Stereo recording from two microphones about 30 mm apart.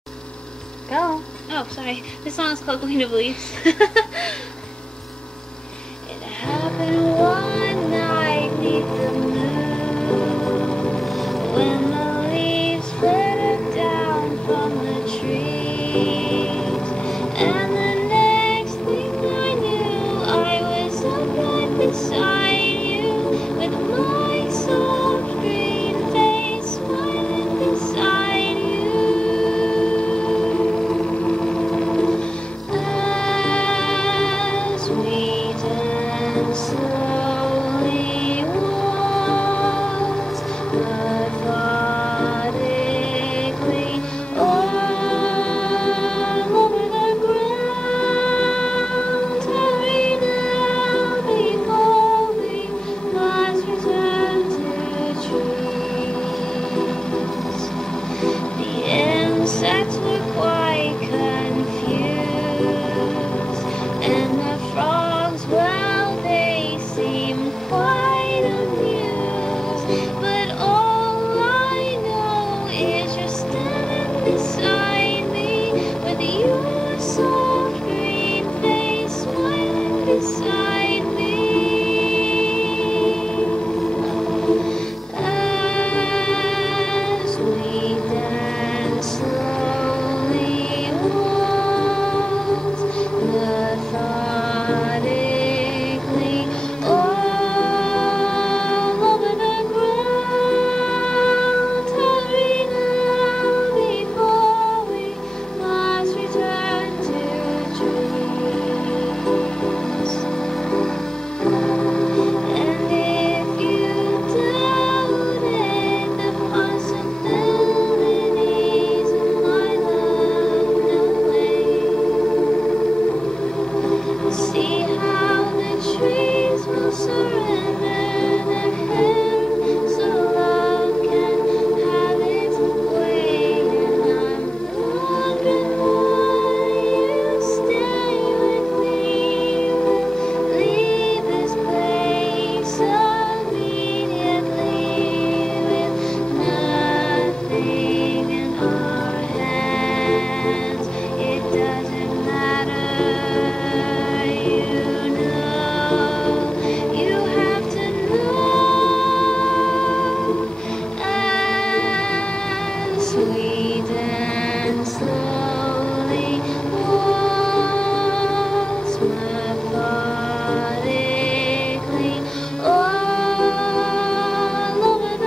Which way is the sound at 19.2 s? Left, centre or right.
Left.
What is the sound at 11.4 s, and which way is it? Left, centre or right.
Vehicle, left.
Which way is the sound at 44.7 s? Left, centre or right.
Left.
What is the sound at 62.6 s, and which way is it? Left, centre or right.
Music, centre.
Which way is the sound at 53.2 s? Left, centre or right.
Left.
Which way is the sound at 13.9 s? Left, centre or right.
Left.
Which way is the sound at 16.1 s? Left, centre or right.
Left.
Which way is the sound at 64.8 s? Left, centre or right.
Left.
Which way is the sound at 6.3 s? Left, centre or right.
Left.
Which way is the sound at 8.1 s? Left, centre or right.
Left.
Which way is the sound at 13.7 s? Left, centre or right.
Centre.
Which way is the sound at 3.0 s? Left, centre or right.
Centre.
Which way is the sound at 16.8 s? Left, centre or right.
Left.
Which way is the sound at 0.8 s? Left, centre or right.
Left.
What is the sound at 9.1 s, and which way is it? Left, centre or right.
Music, left.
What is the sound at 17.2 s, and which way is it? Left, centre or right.
Music, left.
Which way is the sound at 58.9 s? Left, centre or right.
Centre.